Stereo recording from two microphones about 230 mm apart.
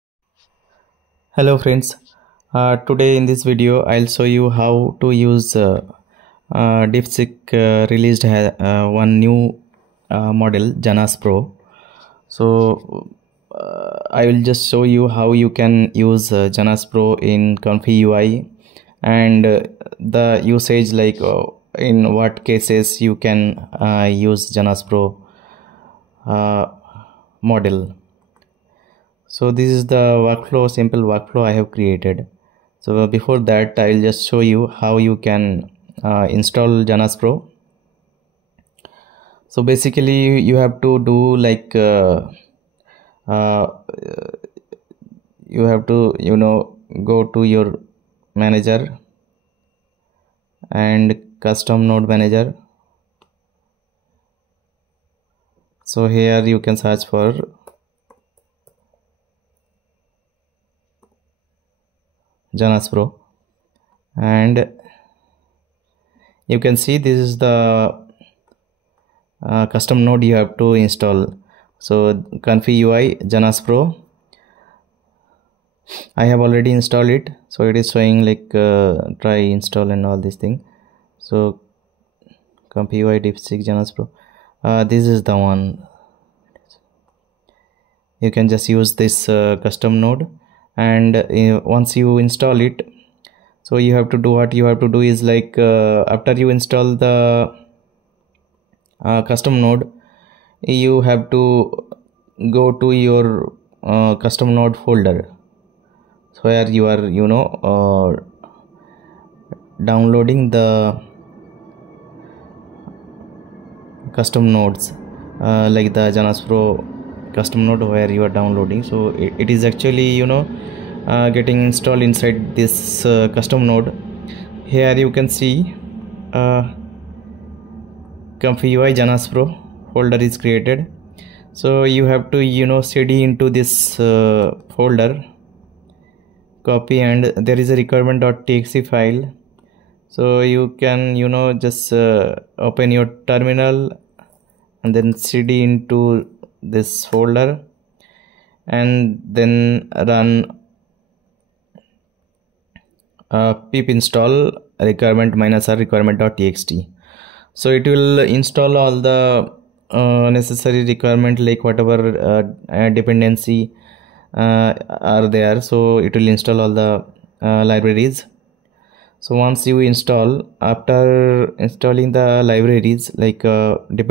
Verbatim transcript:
Hello friends, uh, today in this video I'll show you how to use uh, uh, DeepSeek uh, released uh, one new uh, model, Janas Pro. So uh, I will just show you how you can use uh, Janas Pro in Comfy U I and uh, the usage, like uh, in what cases you can uh, use Janas Pro uh, model. So this is the workflow, simple workflow I have created. So before that, I'll just show you how you can uh, install Janas Pro. So basically you have to do like uh, uh, you have to you know go to your manager and custom node manager. So here you can search for Janas Pro, and you can see this is the uh, custom node you have to install. So Comfy U I Janas Pro, I have already installed it, so it is showing like uh, try install and all this thing. So Comfy U I DeepSeek Janas Pro, uh, this is the one. You can just use this uh, custom node. And uh, once you install it, so you have to do what you have to do is like uh, after you install the uh, custom node, you have to go to your uh, custom node folder, so where you are you know uh, downloading the custom nodes, uh, like the Janas Pro custom node where you are downloading. So it, it is actually you know uh, getting installed inside this uh, custom node. Here you can see uh, Comfy U I Janas Pro folder is created. So you have to you know cd into this uh, folder, copy, and there is a requirement.txt file. So you can you know just uh, open your terminal and then cd into this folder and then run uh, pip install requirement minus r requirement.txt. So it will install all the uh, necessary requirement, like whatever uh, dependency uh, are there. So it will install all the uh, libraries. So once you install, after installing the libraries like uh,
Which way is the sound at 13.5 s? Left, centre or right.
Right.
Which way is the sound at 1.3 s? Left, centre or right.
Right.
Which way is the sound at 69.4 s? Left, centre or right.
Right.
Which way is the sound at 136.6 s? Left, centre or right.
Right.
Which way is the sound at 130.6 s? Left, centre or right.
Right.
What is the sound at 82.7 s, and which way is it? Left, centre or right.
Speech, right.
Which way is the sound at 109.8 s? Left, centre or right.
Right.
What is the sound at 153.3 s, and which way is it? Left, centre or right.
Speech, right.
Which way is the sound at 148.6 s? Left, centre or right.
Right.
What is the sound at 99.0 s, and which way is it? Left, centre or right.
Speech, right.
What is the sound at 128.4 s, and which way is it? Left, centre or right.
Speech, right.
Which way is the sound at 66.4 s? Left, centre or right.
Right.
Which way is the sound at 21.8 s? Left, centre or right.
Right.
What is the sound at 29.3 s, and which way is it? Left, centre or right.
Speech, right.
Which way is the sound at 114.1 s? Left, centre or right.
Right.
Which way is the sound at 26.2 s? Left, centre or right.
Right.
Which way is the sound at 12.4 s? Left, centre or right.
Right.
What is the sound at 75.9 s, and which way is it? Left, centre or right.
Speech, right.